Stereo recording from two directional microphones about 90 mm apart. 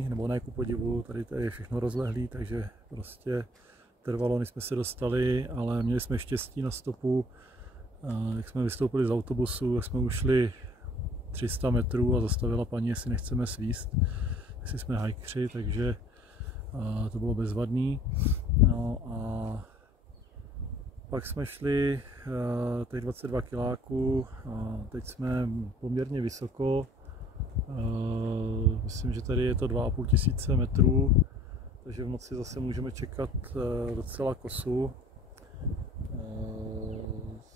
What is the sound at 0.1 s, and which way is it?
Speech, 40° right (ahead or behind).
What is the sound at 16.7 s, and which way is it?
Speech, 15° right (ahead or behind).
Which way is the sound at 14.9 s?
40° right (ahead or behind).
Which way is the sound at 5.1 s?
45° right (ahead or behind).